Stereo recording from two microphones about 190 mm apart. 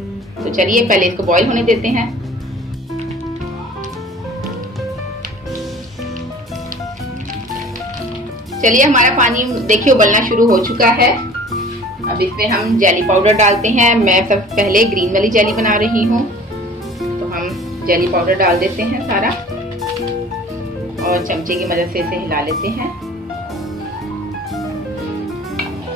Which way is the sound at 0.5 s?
45° right (ahead or behind).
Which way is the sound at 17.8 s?
50° right (ahead or behind).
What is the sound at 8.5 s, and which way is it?
A woman's voice, 40° right (ahead or behind).